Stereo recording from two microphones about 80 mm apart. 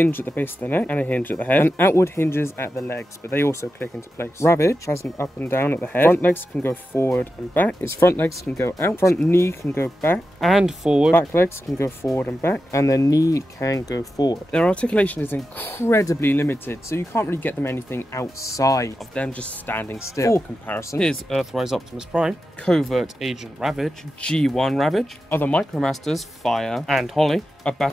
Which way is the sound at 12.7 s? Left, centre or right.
Left.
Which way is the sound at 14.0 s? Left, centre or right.
Left.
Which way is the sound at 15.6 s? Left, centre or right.
Left.